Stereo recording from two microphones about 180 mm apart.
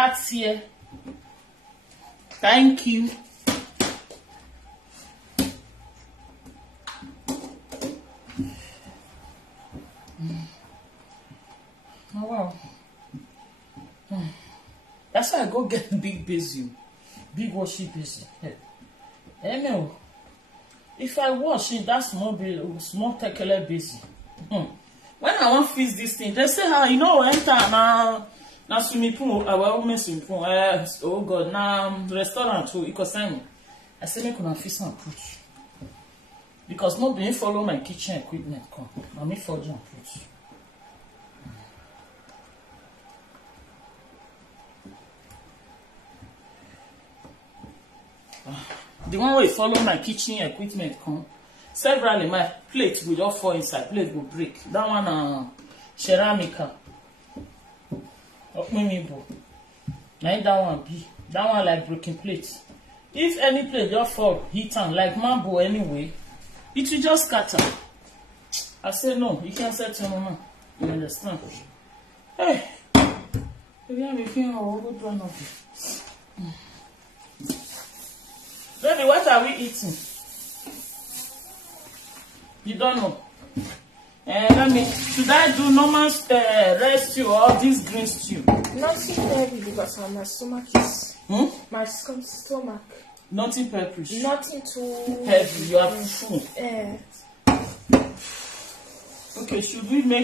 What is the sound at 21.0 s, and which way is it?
Speech, centre (ahead or behind).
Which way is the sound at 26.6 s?
15° right (ahead or behind).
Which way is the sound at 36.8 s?
Centre (ahead or behind).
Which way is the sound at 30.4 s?
5° left (ahead or behind).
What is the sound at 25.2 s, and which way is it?
A woman's voice, 5° left (ahead or behind).